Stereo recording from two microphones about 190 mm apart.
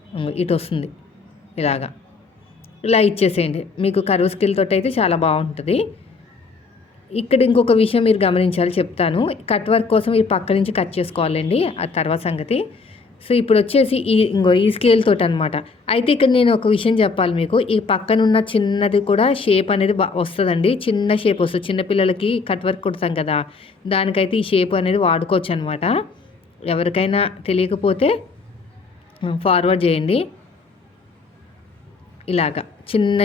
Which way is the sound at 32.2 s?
30° left (ahead or behind).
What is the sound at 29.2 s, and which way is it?
Speech, 30° left (ahead or behind).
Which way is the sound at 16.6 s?
25° left (ahead or behind).